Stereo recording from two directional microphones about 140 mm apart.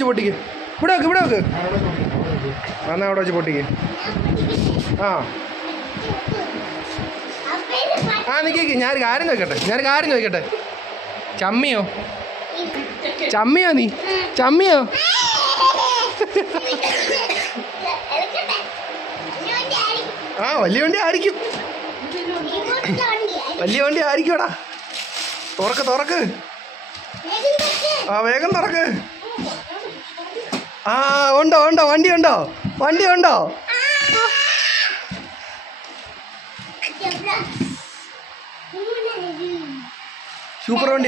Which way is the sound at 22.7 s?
Centre (ahead or behind).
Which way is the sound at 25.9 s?
Centre (ahead or behind).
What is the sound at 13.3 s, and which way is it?
Speech, 25° left (ahead or behind).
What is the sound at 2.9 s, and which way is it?
A man's voice, 10° left (ahead or behind).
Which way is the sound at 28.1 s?
Centre (ahead or behind).